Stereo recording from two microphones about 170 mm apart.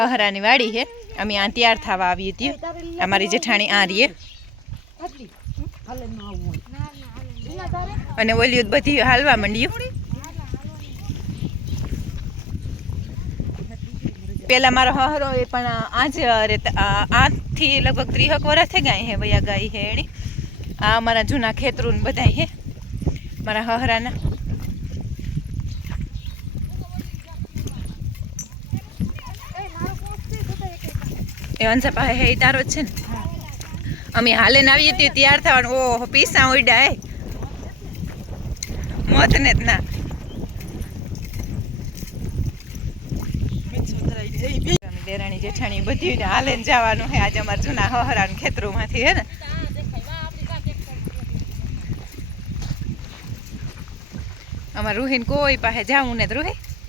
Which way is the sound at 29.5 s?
55° right (ahead or behind).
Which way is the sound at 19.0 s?
15° right (ahead or behind).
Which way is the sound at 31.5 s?
25° right (ahead or behind).